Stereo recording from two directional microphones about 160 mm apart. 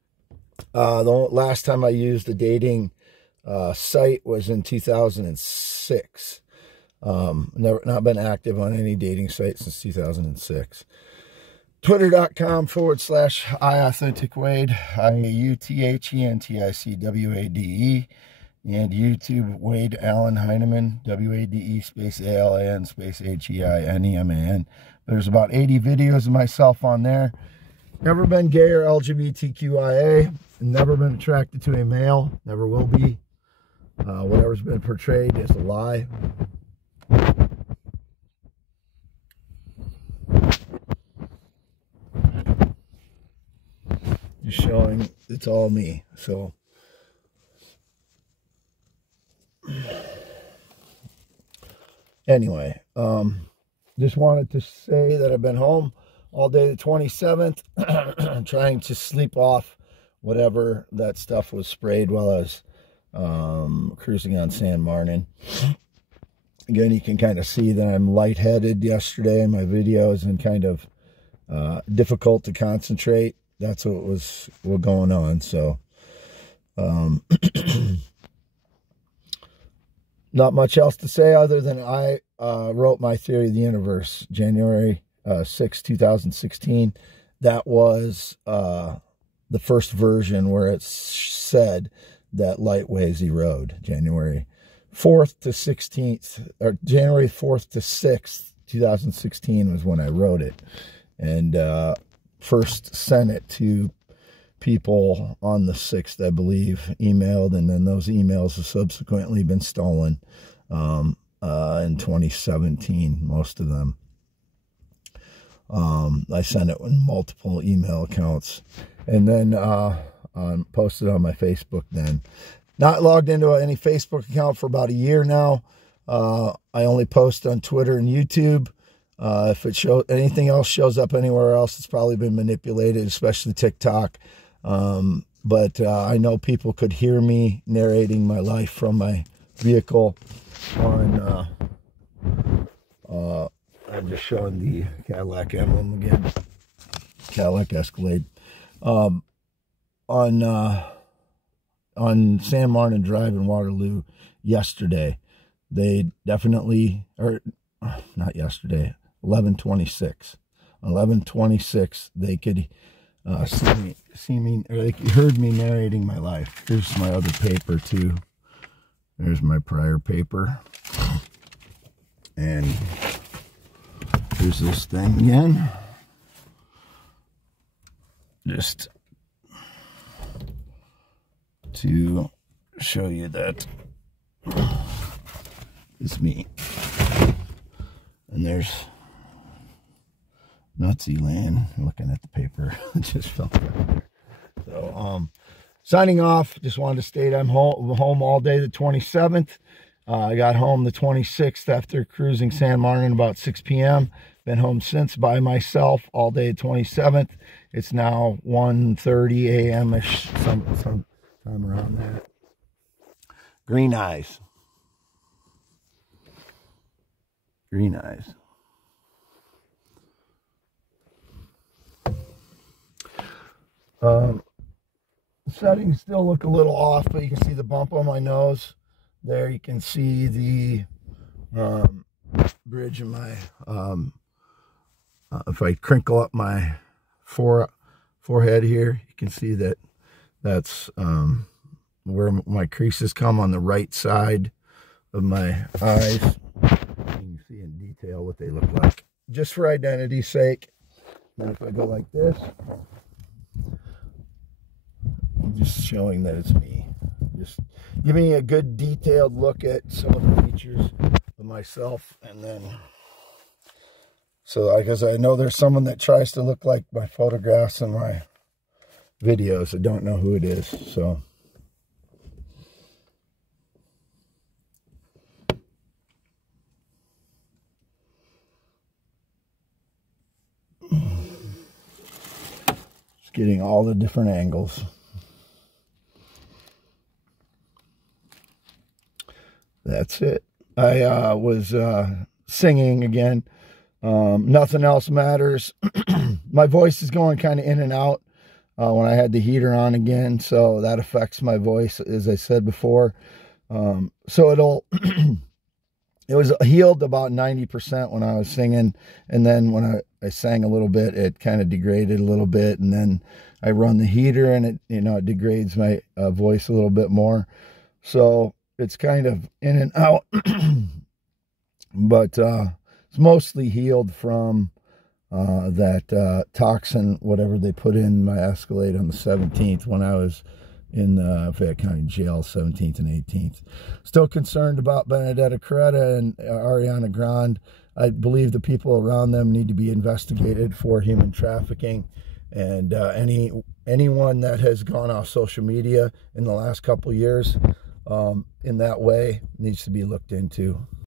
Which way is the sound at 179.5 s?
25° left (ahead or behind).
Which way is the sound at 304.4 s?
40° right (ahead or behind).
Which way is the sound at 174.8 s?
25° left (ahead or behind).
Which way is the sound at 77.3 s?
40° right (ahead or behind).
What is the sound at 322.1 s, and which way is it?
Speech, 35° right (ahead or behind).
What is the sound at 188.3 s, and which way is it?
Speech, 45° left (ahead or behind).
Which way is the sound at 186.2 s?
20° left (ahead or behind).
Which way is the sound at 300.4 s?
45° right (ahead or behind).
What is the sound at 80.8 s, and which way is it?
Speech, 30° right (ahead or behind).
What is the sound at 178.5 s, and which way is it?
Speech, 25° left (ahead or behind).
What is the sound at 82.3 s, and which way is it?
Speech, 20° right (ahead or behind).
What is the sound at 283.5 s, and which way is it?
Speech, 10° right (ahead or behind).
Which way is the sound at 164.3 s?
Centre (ahead or behind).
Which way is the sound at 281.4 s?
50° right (ahead or behind).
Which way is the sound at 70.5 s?
50° right (ahead or behind).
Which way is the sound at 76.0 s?
40° right (ahead or behind).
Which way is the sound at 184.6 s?
30° left (ahead or behind).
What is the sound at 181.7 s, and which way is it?
Speech, 30° left (ahead or behind).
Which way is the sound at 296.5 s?
45° right (ahead or behind).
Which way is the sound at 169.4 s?
20° left (ahead or behind).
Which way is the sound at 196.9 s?
10° right (ahead or behind).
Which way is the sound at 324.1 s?
40° right (ahead or behind).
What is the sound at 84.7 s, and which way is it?
Speech, 20° right (ahead or behind).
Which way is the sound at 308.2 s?
40° right (ahead or behind).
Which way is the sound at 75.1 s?
15° right (ahead or behind).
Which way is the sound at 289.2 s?
45° right (ahead or behind).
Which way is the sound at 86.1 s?
45° right (ahead or behind).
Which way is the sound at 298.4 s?
40° right (ahead or behind).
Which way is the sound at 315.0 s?
40° right (ahead or behind).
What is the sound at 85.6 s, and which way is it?
Speech, 35° right (ahead or behind).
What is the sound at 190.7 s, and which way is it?
Speech, 30° left (ahead or behind).